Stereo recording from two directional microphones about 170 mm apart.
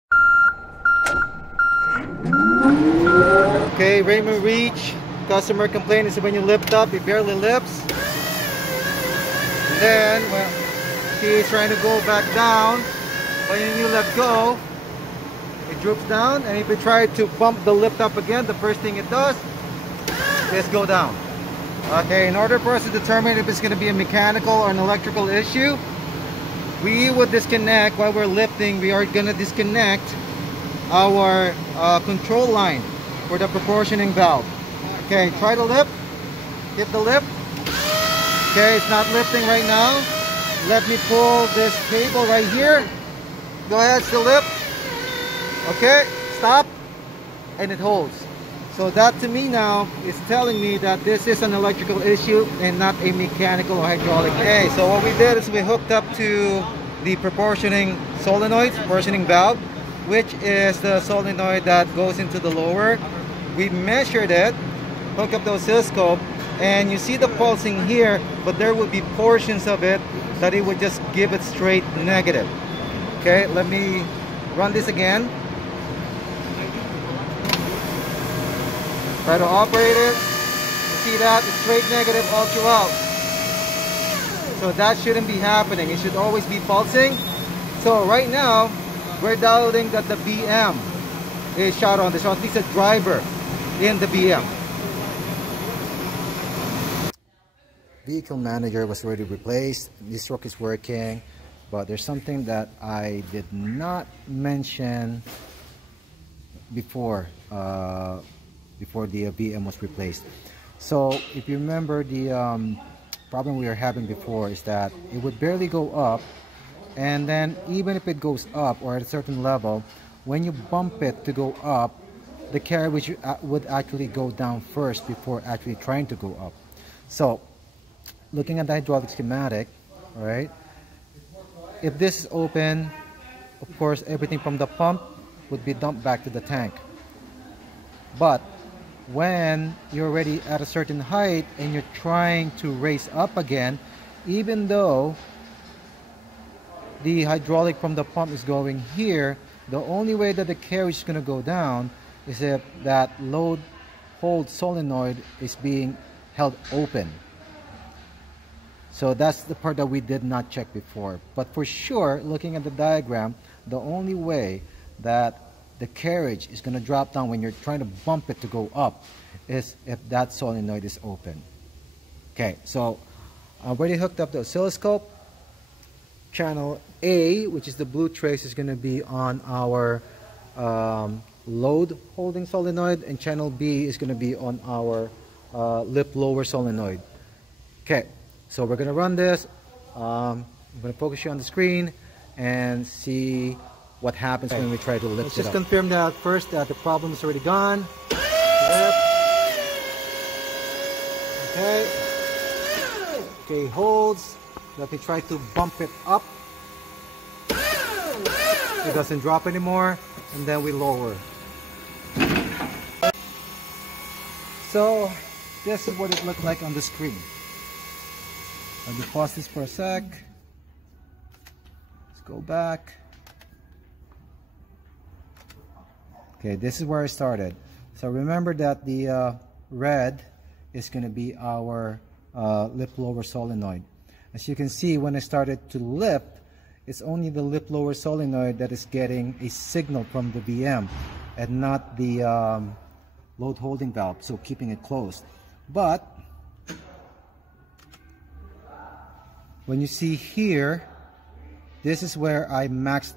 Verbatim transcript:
Okay, Raymond Reach. Customer complaint is when you lift up, it barely lifts. And then, well, he's trying to go back down. When you let go, it droops down. And if you try to bump the lift up again, the first thing it does is go down. Okay, in order for us to determine if it's going to be a mechanical or an electrical issue, we would disconnect while we're lifting. We are going to disconnect our uh, control line for the proportioning valve. Okay, try to lift. Hit the lift. Okay, it's not lifting right now. Let me pull this cable right here. Go ahead, still lift. Okay, stop. And it holds. So that to me now is telling me that this is an electrical issue and not a mechanical or hydraulic. Okay, so what we did is we hooked up to the proportioning solenoid, proportioning valve, which is the solenoid that goes into the lower. We measured it, hooked up the oscilloscope, and you see the pulsing here, but there would be portions of it that it would just give it straight negative. Okay, let me run this again. Try to operate it. You see that? It's straight negative all throughout. So that shouldn't be happening. It should always be pulsing. So right now, we're doubting that the B M is shut on. There's at least a driver in the B M. Vehicle manager was already replaced. This truck is working, but there's something that I did not mention before. Uh, before the uh, B M was replaced. So if you remember, the um, problem we were having before is that it would barely go up, and then even if it goes up or at a certain level, when you bump it to go up, the carriage would actually go down first before actually trying to go up. So looking at the hydraulic schematic, all right, if this is open, of course everything from the pump would be dumped back to the tank. But when you're already at a certain height and you're trying to raise up again, even though the hydraulic from the pump is going here, the only way that the carriage is going to go down is if that load hold solenoid is being held open. So that's the part that we did not check before. But for sure, looking at the diagram, the only way that the carriage is going to drop down when you're trying to bump it to go up is if that solenoid is open. Okay, so I already hooked up the oscilloscope. Channel A, which is the blue trace, is going to be on our um, load holding solenoid, and channel B is going to be on our uh, lip lower solenoid. Okay, so we're going to run this. Um, I'm going to focus you on the screen and see what happens okay. when we try to lift Let's it up. Let's just confirm that first that the problem is already gone. Lift. Okay. Okay, holds. Let me try to bump it up. It doesn't drop anymore, and then we lower. So this is what it looked like on the screen. Let me pause this for a sec. Let's go back. Okay, this is where I started. So remember that the uh, red is going to be our uh, lip lower solenoid. As you can see, when I started to lift, it's only the lip lower solenoid that is getting a signal from the V M and not the um, load holding valve, so keeping it closed. But when you see here, this is where I maxed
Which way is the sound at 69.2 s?
5° left (ahead or behind).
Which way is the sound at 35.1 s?
20° right (ahead or behind).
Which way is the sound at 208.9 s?
20° right (ahead or behind).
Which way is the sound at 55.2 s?
5° left (ahead or behind).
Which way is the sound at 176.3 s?
10° right (ahead or behind).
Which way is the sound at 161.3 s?
10° right (ahead or behind).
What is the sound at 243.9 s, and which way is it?
Speech, 15° right (ahead or behind).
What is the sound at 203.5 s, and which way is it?
Speech, 30° right (ahead or behind).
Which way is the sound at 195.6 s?
25° right (ahead or behind).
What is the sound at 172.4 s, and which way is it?
A man's voice, 10° right (ahead or behind).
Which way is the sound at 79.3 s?
10° left (ahead or behind).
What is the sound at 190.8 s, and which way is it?
Speech, 10° right (ahead or behind).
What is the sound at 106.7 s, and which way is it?
Speech, 10° right (ahead or behind).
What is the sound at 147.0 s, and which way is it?
Speech, 10° right (ahead or behind).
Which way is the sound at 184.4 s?
15° left (ahead or behind).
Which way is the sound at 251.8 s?
Centre (ahead or behind).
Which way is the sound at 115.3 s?
10° right (ahead or behind).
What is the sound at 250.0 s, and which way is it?
Speech, 10° right (ahead or behind).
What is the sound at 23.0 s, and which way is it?
Speech, 20° right (ahead or behind).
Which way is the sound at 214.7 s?
20° right (ahead or behind).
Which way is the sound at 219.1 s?
10° right (ahead or behind).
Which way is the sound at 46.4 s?
10° right (ahead or behind).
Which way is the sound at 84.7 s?
10° left (ahead or behind).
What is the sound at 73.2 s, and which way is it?
Speech, 15° left (ahead or behind).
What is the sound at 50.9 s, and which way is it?
Speech, 10° right (ahead or behind).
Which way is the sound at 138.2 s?
10° right (ahead or behind).